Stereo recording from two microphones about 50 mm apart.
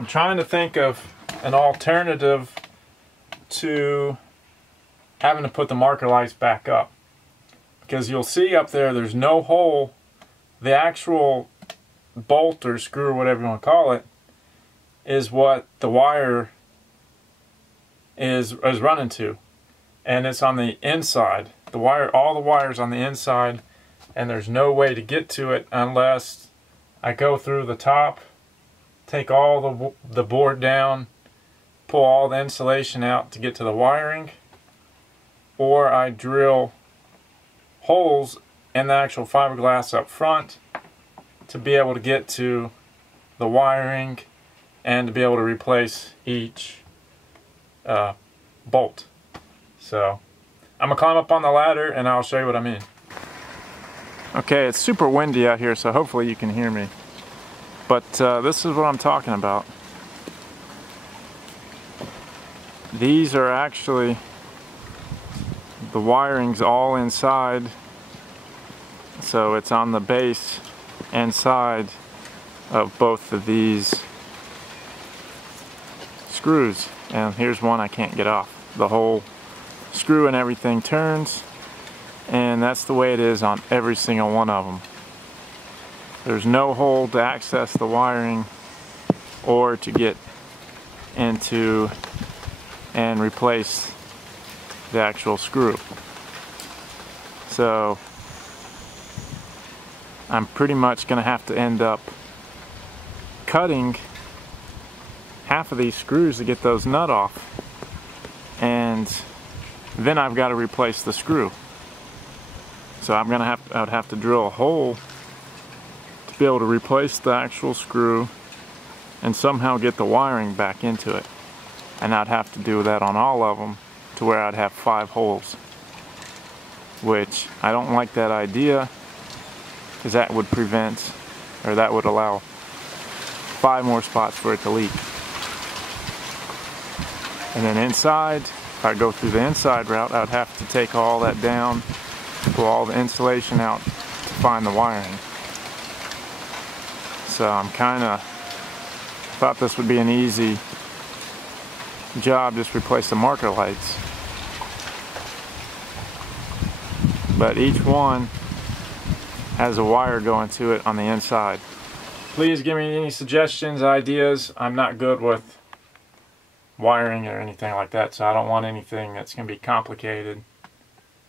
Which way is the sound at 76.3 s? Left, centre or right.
Right.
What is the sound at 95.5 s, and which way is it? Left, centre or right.
Speech, centre.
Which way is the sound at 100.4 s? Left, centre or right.
Right.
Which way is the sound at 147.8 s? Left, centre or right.
Right.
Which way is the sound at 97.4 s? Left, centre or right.
Right.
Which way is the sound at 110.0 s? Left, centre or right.
Right.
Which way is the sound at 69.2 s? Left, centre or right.
Right.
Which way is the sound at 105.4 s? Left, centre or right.
Right.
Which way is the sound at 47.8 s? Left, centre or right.
Centre.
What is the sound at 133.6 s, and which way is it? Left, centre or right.
Speech, right.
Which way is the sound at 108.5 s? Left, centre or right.
Right.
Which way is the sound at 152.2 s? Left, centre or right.
Right.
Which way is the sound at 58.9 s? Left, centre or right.
Right.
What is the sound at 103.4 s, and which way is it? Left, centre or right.
Speech, right.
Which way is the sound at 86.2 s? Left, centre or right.
Right.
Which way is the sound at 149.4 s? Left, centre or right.
Right.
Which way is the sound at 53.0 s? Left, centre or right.
Centre.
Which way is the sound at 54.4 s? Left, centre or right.
Right.